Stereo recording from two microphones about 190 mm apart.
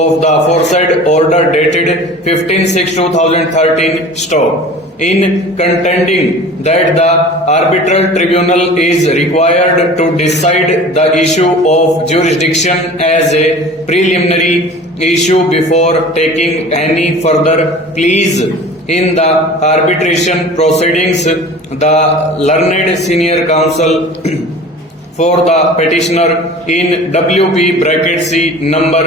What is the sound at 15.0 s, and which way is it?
Speech, 35° left (ahead or behind).